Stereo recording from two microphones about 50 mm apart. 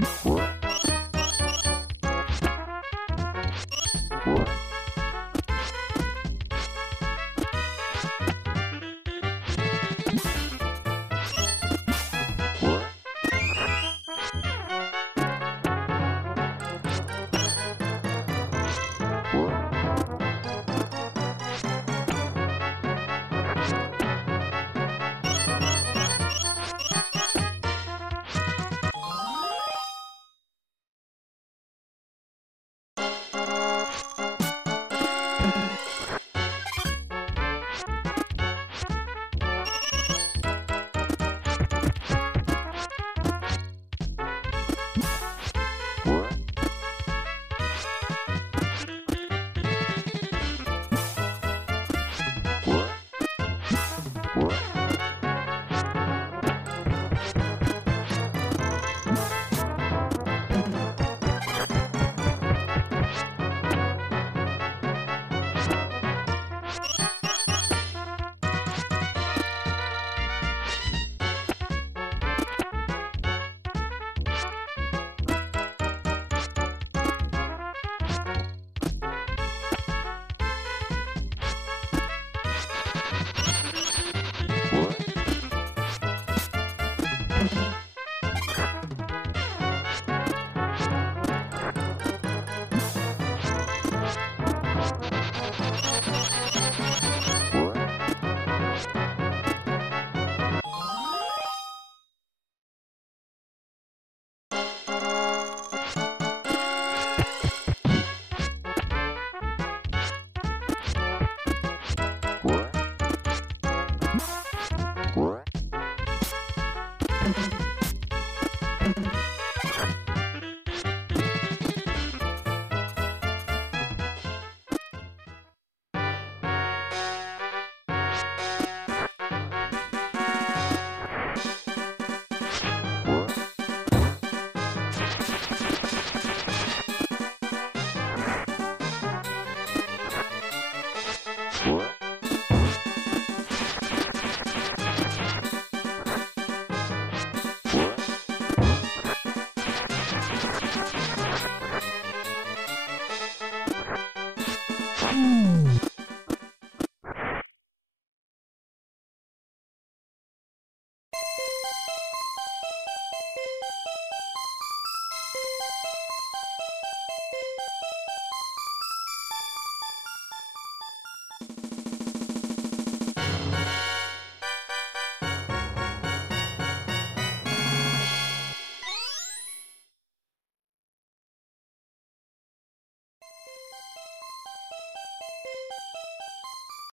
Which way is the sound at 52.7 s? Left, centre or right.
Centre.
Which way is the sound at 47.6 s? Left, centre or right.
Centre.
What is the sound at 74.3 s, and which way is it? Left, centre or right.
Music, centre.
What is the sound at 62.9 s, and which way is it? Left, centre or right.
Music, centre.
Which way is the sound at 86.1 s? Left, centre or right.
Centre.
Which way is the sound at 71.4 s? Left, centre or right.
Centre.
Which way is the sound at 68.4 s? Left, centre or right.
Centre.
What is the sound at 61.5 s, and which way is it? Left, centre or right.
Music, left.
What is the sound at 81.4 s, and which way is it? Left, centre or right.
Music, centre.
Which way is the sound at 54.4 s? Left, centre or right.
Centre.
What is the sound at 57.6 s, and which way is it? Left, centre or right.
Music, centre.